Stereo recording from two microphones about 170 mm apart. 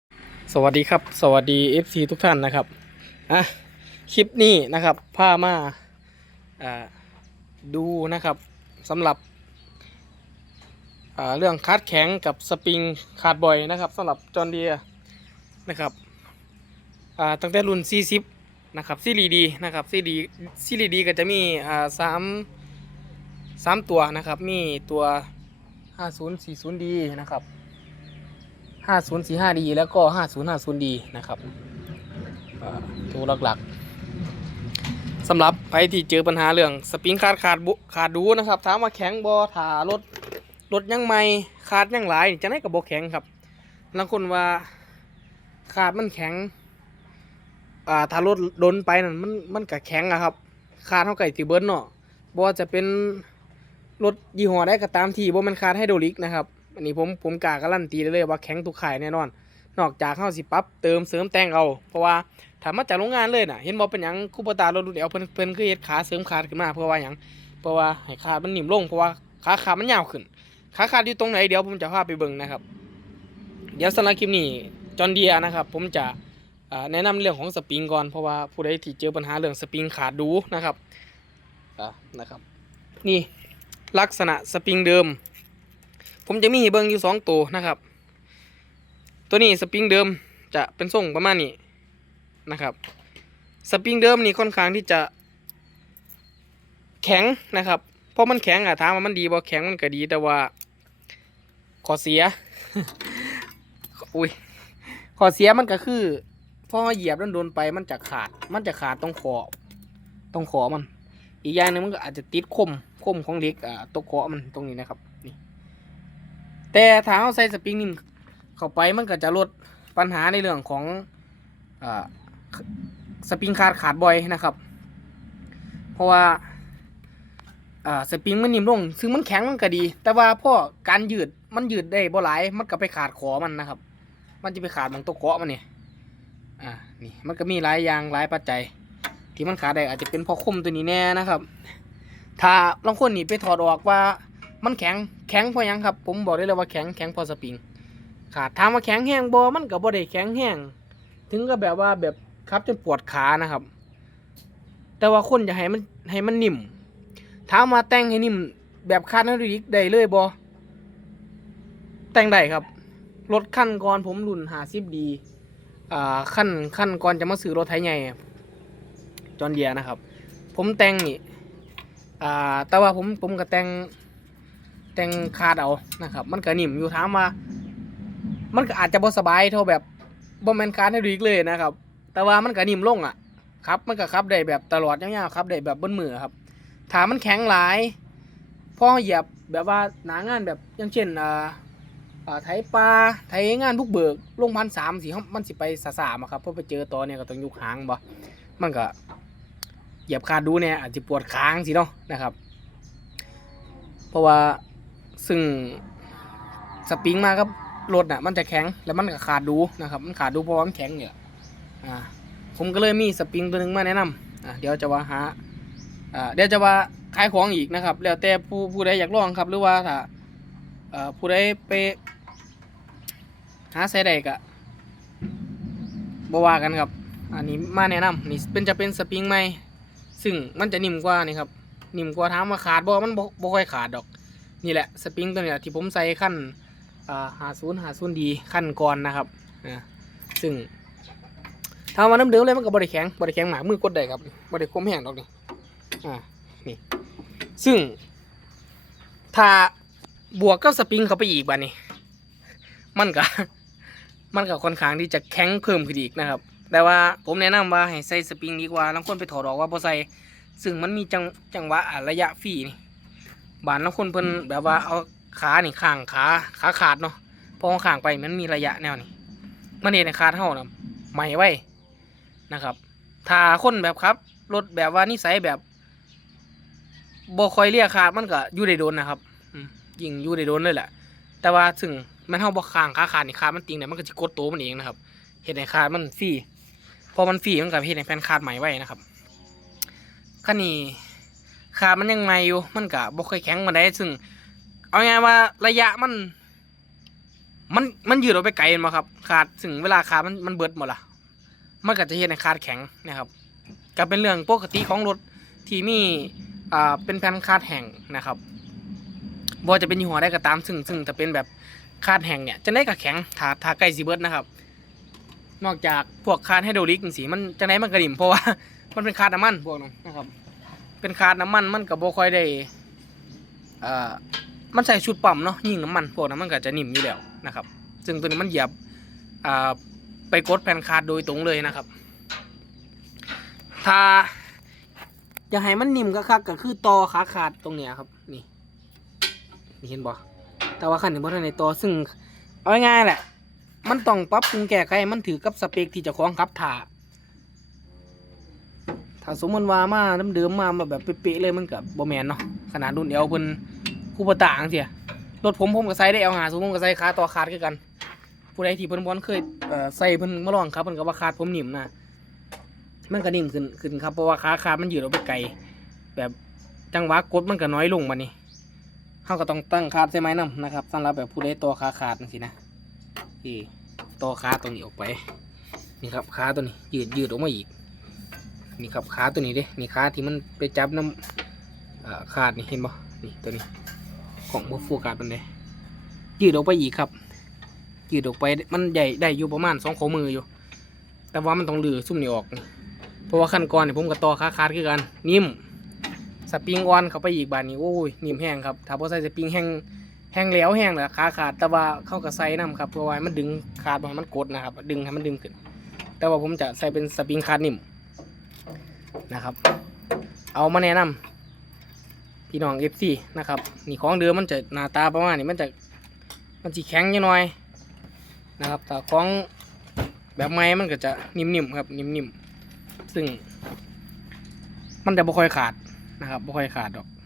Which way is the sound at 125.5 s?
15° left (ahead or behind).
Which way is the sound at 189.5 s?
10° right (ahead or behind).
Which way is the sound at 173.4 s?
10° left (ahead or behind).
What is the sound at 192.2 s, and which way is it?
Speech, 20° right (ahead or behind).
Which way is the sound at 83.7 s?
15° right (ahead or behind).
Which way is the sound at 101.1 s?
20° right (ahead or behind).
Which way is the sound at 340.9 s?
10° right (ahead or behind).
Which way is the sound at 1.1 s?
25° right (ahead or behind).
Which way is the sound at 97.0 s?
15° right (ahead or behind).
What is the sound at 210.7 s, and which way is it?
Speech, 35° left (ahead or behind).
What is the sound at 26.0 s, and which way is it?
Speech, 10° left (ahead or behind).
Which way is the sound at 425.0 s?
10° right (ahead or behind).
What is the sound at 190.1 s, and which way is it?
Speech, 15° right (ahead or behind).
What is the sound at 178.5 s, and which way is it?
Speech, 5° right (ahead or behind).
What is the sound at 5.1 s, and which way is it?
Speech, 25° right (ahead or behind).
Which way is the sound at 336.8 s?
5° right (ahead or behind).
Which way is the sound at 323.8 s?
25° right (ahead or behind).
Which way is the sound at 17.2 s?
20° right (ahead or behind).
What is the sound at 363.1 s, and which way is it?
Speech, 20° right (ahead or behind).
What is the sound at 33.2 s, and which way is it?
Speech, 15° left (ahead or behind).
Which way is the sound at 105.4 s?
Centre (ahead or behind).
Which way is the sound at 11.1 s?
15° right (ahead or behind).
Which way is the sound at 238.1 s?
5° right (ahead or behind).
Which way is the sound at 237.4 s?
20° right (ahead or behind).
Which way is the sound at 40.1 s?
20° right (ahead or behind).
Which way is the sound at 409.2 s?
5° right (ahead or behind).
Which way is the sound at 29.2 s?
10° left (ahead or behind).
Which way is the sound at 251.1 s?
5° right (ahead or behind).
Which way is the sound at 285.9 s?
40° right (ahead or behind).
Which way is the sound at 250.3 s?
25° right (ahead or behind).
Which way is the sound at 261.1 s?
Centre (ahead or behind).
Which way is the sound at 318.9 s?
Centre (ahead or behind).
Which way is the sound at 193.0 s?
Centre (ahead or behind).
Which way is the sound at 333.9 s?
5° right (ahead or behind).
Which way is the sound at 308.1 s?
5° right (ahead or behind).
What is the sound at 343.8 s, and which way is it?
Speech, 5° left (ahead or behind).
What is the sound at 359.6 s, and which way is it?
A woman's voice, 20° left (ahead or behind).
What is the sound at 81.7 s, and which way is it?
Speech, 35° right (ahead or behind).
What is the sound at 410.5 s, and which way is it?
Speech, 5° right (ahead or behind).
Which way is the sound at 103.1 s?
20° right (ahead or behind).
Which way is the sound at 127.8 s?
10° left (ahead or behind).